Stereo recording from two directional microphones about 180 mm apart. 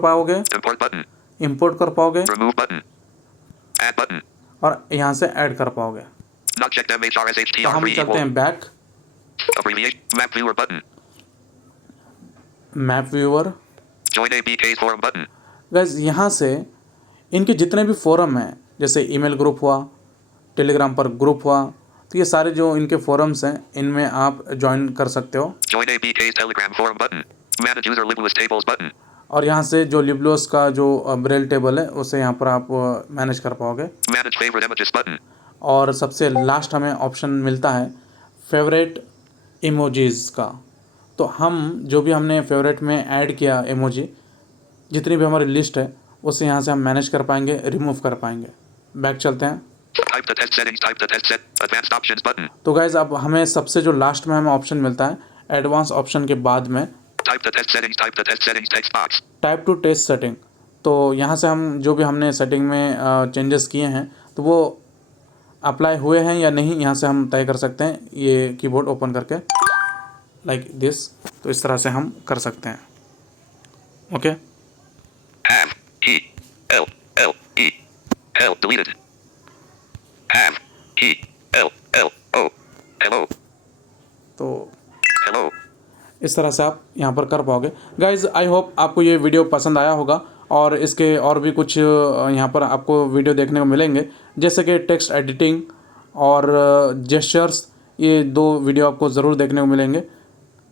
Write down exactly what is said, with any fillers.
पाओगे, इंपोर्ट कर पाओगे और यहाँ से ऐड कर पाओगे। तो हम चलते हैं बैक, मैप व्यूअर। गाइस यहाँ से इनके जितने भी फोरम हैं, जैसे ईमेल ग्रुप हुआ, टेलीग्राम पर ग्रुप हुआ, तो ये सारे जो इनके फोरम्स हैं इनमें आप ज्वाइन कर सकते हो। और यहाँ से जो लिबलोस का जो ब्रेल टेबल है उसे यहाँ पर आप मैनेज कर पाओगे। और सबसे लास्ट हमें ऑप्शन मिलता है फेवरेट इमोजीज का। तो हम जो भी हमने फेवरेट में ऐड किया इमोजी, जितनी भी हमारी लिस्ट है उसे यहाँ से हम मैनेज कर पाएंगे, रिमूव कर पाएंगे। बैक चलते हैं। Type the test settings, type the test set, advanced options button. तो गाइज अब हमें सबसे जो लास्ट में हमें ऑप्शन मिलता है एडवांस ऑप्शन के बाद में Type the test settings, type the test settings text box. Type to test setting। तो यहाँ से हम जो भी हमने सेटिंग में चेंजेस किए हैं तो वो अप्लाई हुए हैं या नहीं, यहाँ से हम तय कर सकते हैं ये कीबोर्ड ओपन करके, लाइक like दिस। तो इस तरह से हम कर सकते हैं। Okay, Have E L L E L deleted. Have E L L O hello। तो hello इस तरह से आप यहाँ पर कर पाओगे। गाइज आई होप आपको ये वीडियो पसंद आया होगा और इसके और भी कुछ यहाँ पर आपको वीडियो देखने को मिलेंगे, जैसे कि टेक्स्ट एडिटिंग और जेस्चर्स, ये दो वीडियो आपको ज़रूर देखने को मिलेंगे।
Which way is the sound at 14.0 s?
90° left.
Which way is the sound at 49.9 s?
85° left.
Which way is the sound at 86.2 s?
45° left (ahead or behind).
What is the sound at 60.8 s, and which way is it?
Speech, 25° left (ahead or behind).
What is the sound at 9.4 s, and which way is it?
Speech, 90° left.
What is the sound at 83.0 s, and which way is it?
Speech, 80° left.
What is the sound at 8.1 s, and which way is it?
Speech, 10° left (ahead or behind).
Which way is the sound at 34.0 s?
90° left.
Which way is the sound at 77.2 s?
65° left (ahead or behind).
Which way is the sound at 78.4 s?
65° left (ahead or behind).